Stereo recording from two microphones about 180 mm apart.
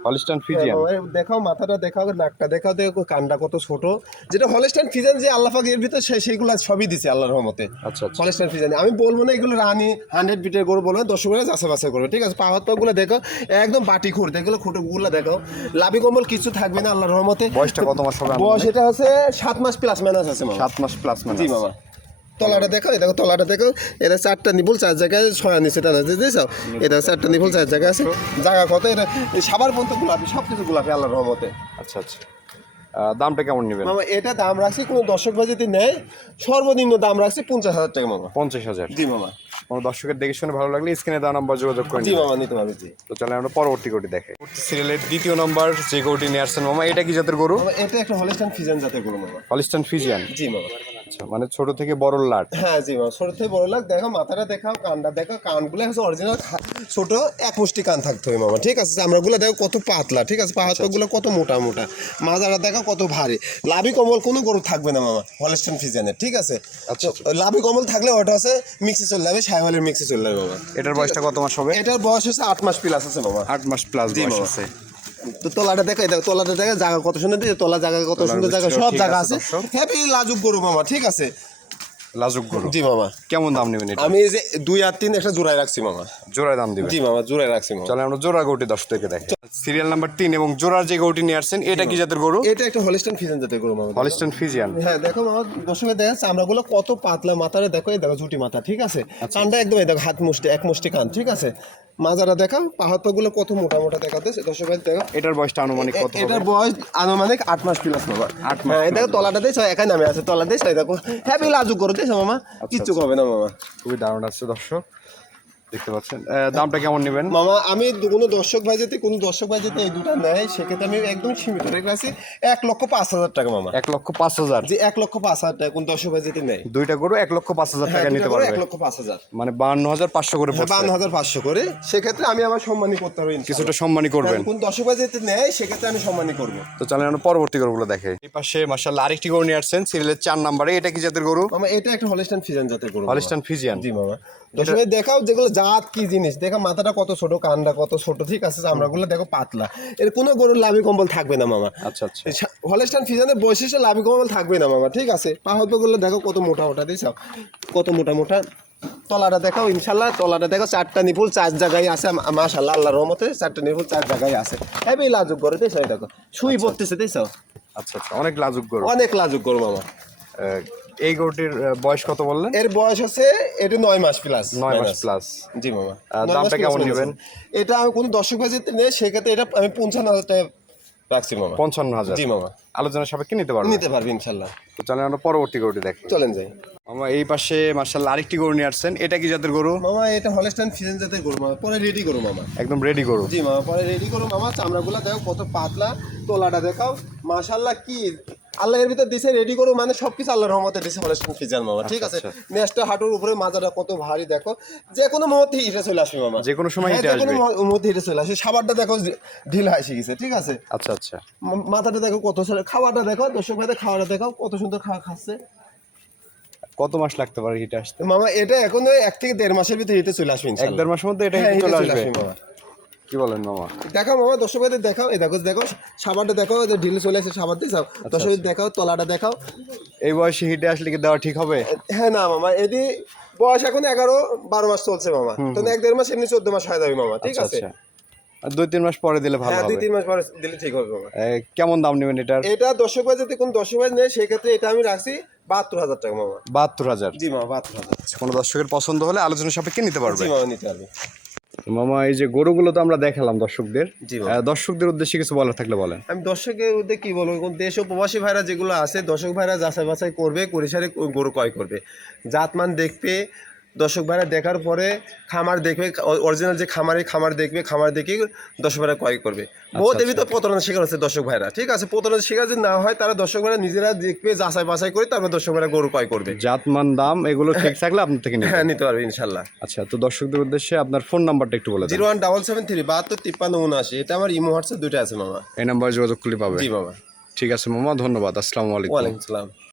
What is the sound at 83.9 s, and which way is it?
Speech, 25° left (ahead or behind).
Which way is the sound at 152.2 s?
55° left (ahead or behind).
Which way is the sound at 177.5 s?
40° left (ahead or behind).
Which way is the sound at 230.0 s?
5° left (ahead or behind).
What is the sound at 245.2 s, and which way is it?
A man's voice, 10° left (ahead or behind).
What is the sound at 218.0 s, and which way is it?
Speech, 45° left (ahead or behind).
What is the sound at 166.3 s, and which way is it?
Speech, centre (ahead or behind).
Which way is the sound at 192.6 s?
5° left (ahead or behind).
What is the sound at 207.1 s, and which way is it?
Speech, 45° left (ahead or behind).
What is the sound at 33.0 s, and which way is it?
A man's voice, 5° left (ahead or behind).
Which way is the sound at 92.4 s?
60° left (ahead or behind).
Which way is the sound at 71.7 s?
45° left (ahead or behind).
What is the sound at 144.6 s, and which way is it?
Speech, 45° left (ahead or behind).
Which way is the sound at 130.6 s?
45° left (ahead or behind).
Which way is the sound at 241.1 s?
5° left (ahead or behind).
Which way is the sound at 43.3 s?
5° left (ahead or behind).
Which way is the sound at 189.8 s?
55° left (ahead or behind).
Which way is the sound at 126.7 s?
10° left (ahead or behind).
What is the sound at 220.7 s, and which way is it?
Speech, 10° right (ahead or behind).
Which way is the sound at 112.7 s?
20° left (ahead or behind).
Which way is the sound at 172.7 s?
45° left (ahead or behind).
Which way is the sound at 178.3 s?
55° left (ahead or behind).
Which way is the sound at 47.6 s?
50° left (ahead or behind).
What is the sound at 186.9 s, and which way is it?
Speech, 5° right (ahead or behind).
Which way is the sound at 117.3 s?
35° left (ahead or behind).